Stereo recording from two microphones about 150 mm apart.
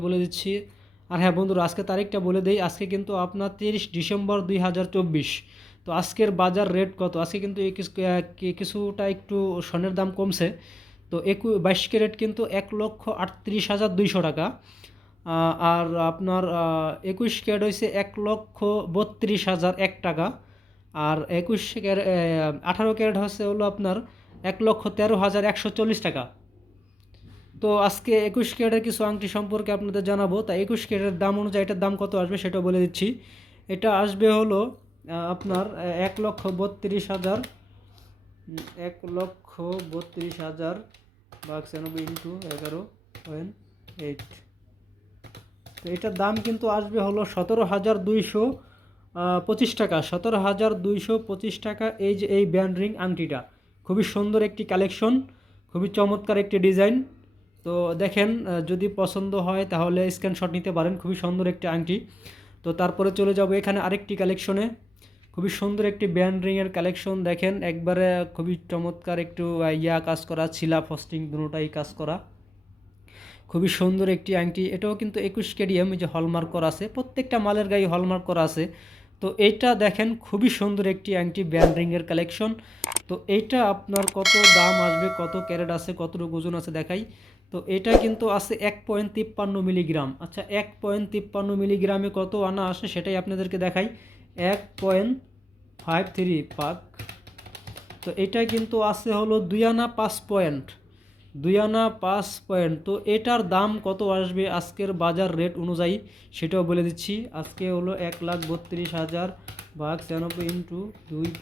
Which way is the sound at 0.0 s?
Centre (ahead or behind).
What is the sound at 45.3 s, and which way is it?
Typing, 90° right.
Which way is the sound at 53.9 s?
Centre (ahead or behind).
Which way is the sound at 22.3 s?
Centre (ahead or behind).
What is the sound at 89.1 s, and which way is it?
Speech, 5° right (ahead or behind).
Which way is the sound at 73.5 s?
5° right (ahead or behind).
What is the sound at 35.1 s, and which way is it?
Speech, 15° right (ahead or behind).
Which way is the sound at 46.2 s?
15° right (ahead or behind).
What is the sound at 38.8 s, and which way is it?
Speech, 15° right (ahead or behind).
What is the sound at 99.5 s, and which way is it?
Speech, centre (ahead or behind).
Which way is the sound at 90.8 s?
Centre (ahead or behind).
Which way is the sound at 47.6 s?
Centre (ahead or behind).